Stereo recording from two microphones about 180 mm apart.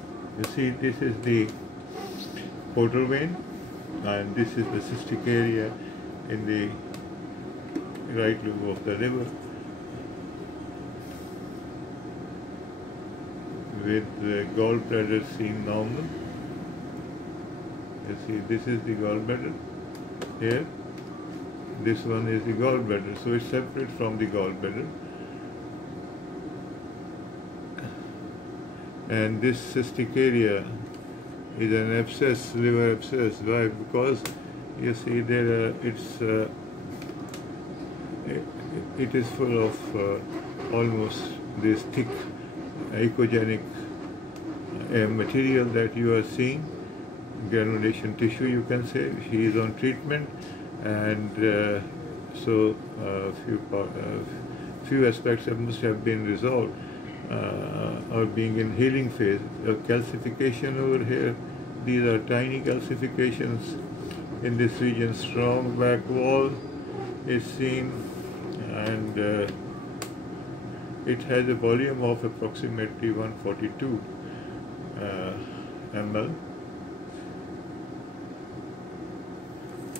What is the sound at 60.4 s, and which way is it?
Speech, 45° left (ahead or behind).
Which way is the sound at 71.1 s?
50° left (ahead or behind).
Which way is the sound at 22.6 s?
55° left (ahead or behind).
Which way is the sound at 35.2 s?
60° left (ahead or behind).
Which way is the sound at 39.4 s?
65° left (ahead or behind).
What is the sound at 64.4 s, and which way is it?
Speech, 50° left (ahead or behind).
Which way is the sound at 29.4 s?
50° left (ahead or behind).